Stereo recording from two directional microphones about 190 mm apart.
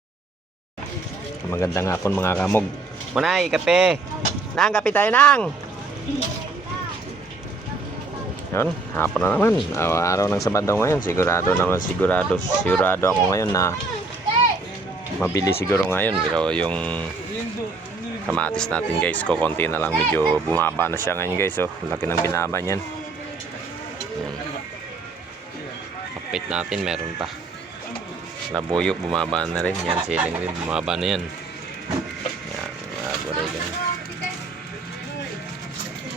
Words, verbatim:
Magandang hapon mga kamog. Munay, kape. Nang, kape tayo nang. Yun, hapon na naman. Araw ng Sabado ngayon. Sigurado naman, sigurado, sigurado ako ngayon na mabili siguro ngayon. Pero yung kamatis natin guys, ko konti na lang. Medyo bumaba na siya ngayon guys. Oh. Laki ng binaba niyan. Yan. Kapit natin, meron pa. Labuyo, bumaba na rin. Yan, siling rin, bumaba na yan. Yan, mga gulay ganun.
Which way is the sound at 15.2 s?
15° left (ahead or behind).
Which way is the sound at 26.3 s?
5° right (ahead or behind).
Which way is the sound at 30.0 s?
5° right (ahead or behind).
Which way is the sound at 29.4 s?
5° left (ahead or behind).